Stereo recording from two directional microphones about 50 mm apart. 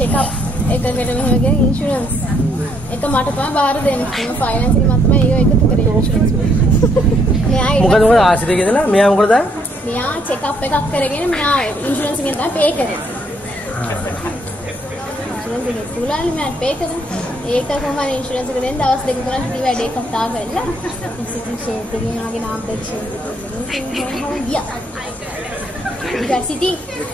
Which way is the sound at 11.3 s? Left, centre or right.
Centre.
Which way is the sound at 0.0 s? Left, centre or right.
Left.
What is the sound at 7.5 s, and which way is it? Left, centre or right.
Speech, centre.